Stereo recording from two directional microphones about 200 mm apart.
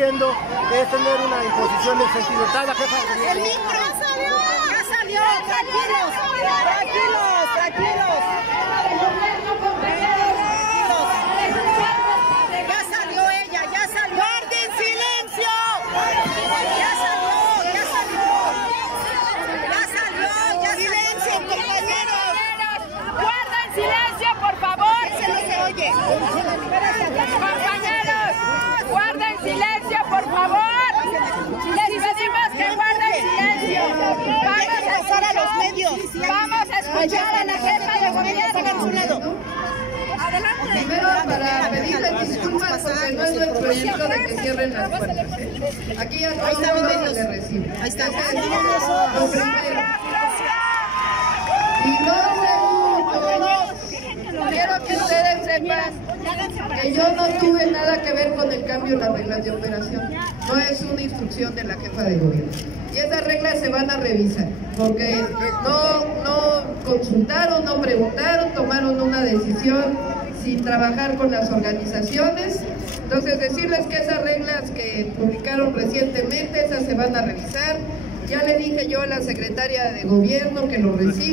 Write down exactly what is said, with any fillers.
Es tener una imposición del sentido. ¿Está la jefa? ¡El micro! ¡Ya salió! ¡Ya salió! ¡Tranquilos! ¡Tranquilos! ¡Tranquilos! ¡Ya salió ella! ¡Ya salió! ¡Guarden silencio! ¡Ya salió! ¡Ya salió! ¡Ya salió! ¡Ya silencio, compañeros! ¡Guarden silencio, por favor! ¡Ese no se oye! ¡Compañeros! ¡Guarden silencio, por favor! Les pedimos que guarden silencio. Vamos a pasar a los medios. Vamos a escuchar a la jefa de gobierno. Adelante. Primero, para pedirle disculpas porque no es nuestro proyecto de que cierren las puertas. Aquí a todos los de recibo. Ahí está. Lo primero. Y lo segundo, quiero que ustedes sepan que yo no tuve nada que ver con el cambio en las reglas de operación. No es una instrucción de la jefa de gobierno. Y esas reglas se van a revisar, porque no, no consultaron, no preguntaron, tomaron una decisión sin trabajar con las organizaciones. Entonces decirles que esas reglas que publicaron recientemente, esas se van a revisar. Ya le dije yo a la secretaria de gobierno que lo reciba.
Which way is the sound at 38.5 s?
45° right (ahead or behind).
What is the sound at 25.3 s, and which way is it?
Chatter, 40° right (ahead or behind).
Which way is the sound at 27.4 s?
Centre (ahead or behind).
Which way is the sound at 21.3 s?
40° right (ahead or behind).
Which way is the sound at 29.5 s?
5° right (ahead or behind).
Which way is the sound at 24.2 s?
Centre (ahead or behind).